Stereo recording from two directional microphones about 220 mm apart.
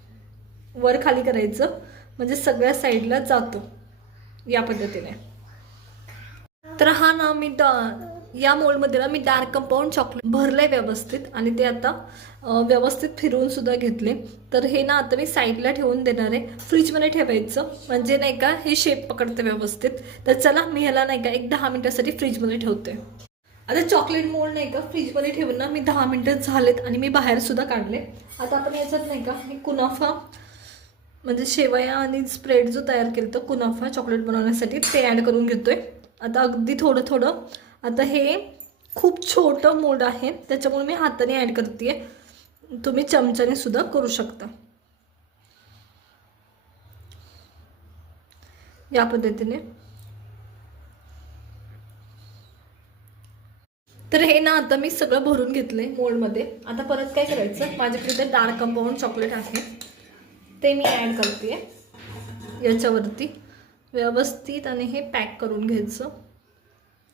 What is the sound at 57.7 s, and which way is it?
A woman's voice, 45° right (ahead or behind).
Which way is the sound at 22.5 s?
50° right (ahead or behind).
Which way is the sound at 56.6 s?
25° right (ahead or behind).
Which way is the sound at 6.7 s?
50° right (ahead or behind).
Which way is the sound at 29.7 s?
45° right (ahead or behind).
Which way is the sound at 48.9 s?
50° right (ahead or behind).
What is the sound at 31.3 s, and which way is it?
A woman's voice, 50° right (ahead or behind).